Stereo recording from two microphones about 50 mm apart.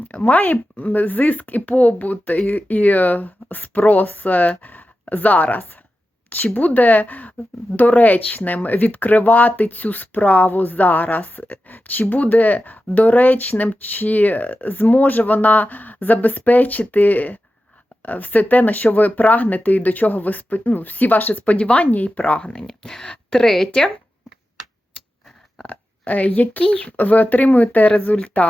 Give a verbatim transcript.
має зиск і побут, і, і спрос зараз? Чи буде доречним відкривати цю справу зараз? Чи буде доречним, чи зможе вона забезпечити все те, на що ви прагнете і до чого ви, ну, всі ваші сподівання і прагнення? Третє. Який ви отримуєте результат?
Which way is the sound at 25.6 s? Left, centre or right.
Left.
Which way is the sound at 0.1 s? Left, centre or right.
Left.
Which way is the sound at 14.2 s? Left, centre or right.
Left.